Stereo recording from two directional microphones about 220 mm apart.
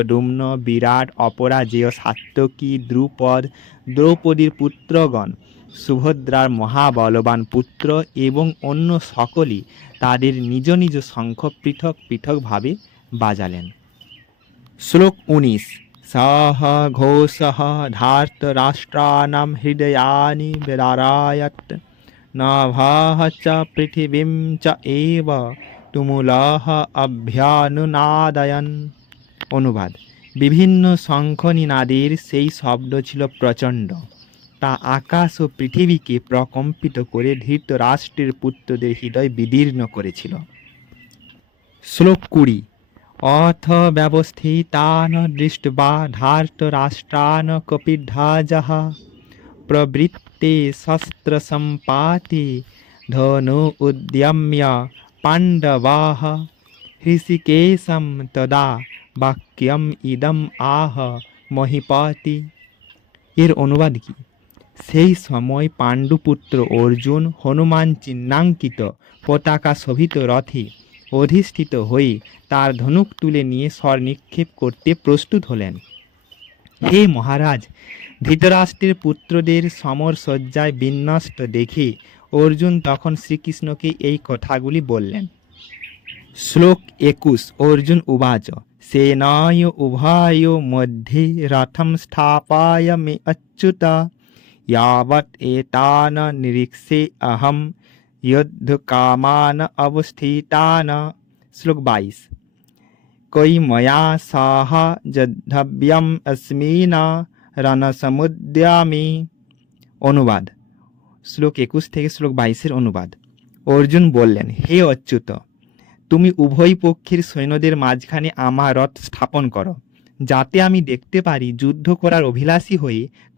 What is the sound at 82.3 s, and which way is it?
Speech, 40° left (ahead or behind).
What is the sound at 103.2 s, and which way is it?
Speech, 40° left (ahead or behind).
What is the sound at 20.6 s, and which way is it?
Speech, 40° left (ahead or behind).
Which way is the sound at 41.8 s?
35° left (ahead or behind).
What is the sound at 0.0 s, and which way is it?
Speech, 40° left (ahead or behind).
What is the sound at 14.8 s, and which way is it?
Speech, 45° left (ahead or behind).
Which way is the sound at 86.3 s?
35° left (ahead or behind).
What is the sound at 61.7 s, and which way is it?
Speech, 35° left (ahead or behind).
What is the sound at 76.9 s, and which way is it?
Speech, 40° left (ahead or behind).